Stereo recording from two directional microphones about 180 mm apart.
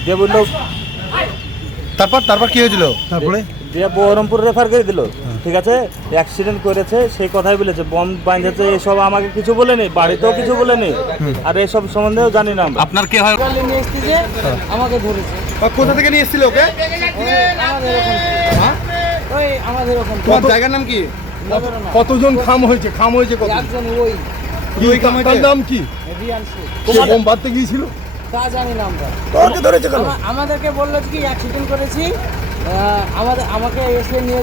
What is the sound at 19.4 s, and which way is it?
Vehicle, 40° right (ahead or behind).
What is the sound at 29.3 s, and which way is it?
A man's voice, 20° right (ahead or behind).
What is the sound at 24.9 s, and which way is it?
Speech, 40° left (ahead or behind).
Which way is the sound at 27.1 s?
20° left (ahead or behind).